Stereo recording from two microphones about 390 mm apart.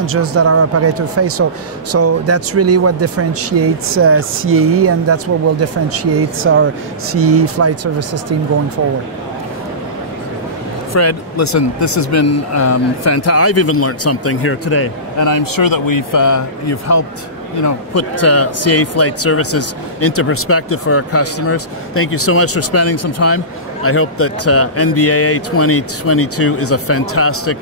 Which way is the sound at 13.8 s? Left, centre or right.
Left.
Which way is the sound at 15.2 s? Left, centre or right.
Left.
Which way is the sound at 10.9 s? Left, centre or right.
Left.